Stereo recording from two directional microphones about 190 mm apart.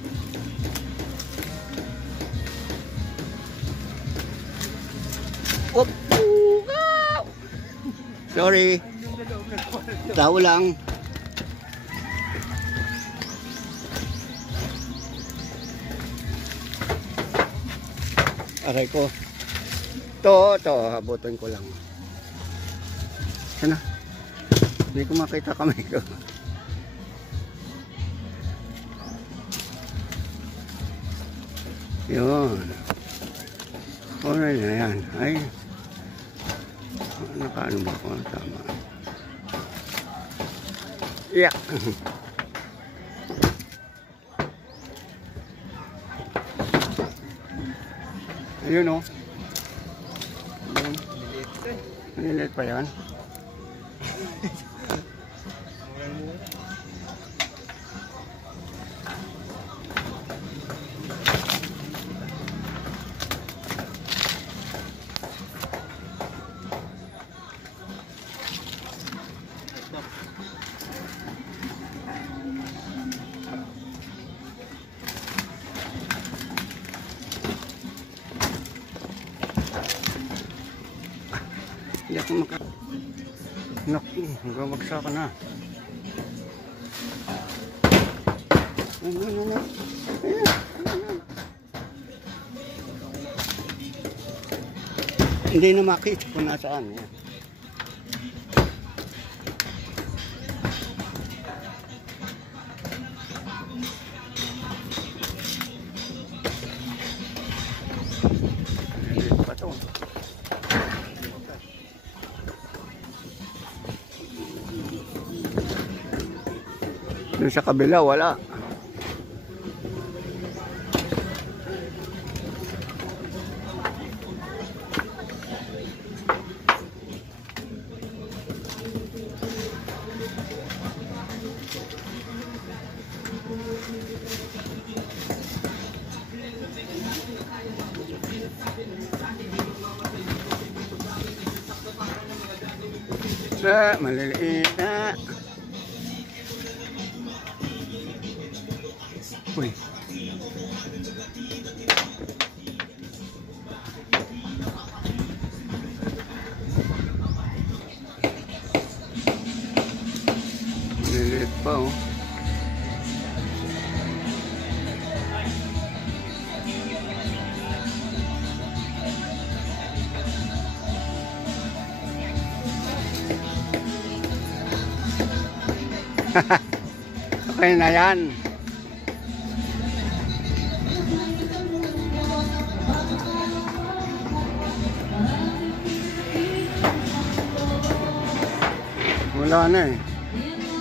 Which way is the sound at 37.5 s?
5° left (ahead or behind).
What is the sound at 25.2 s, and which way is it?
Speech, 15° right (ahead or behind).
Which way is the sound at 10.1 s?
40° right (ahead or behind).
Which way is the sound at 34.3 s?
5° right (ahead or behind).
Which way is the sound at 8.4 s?
25° right (ahead or behind).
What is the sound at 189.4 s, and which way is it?
Speech, 15° right (ahead or behind).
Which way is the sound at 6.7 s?
25° right (ahead or behind).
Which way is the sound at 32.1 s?
5° right (ahead or behind).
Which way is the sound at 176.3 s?
Centre (ahead or behind).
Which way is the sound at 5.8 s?
30° right (ahead or behind).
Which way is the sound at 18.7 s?
40° right (ahead or behind).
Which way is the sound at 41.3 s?
10° right (ahead or behind).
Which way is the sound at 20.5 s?
5° right (ahead or behind).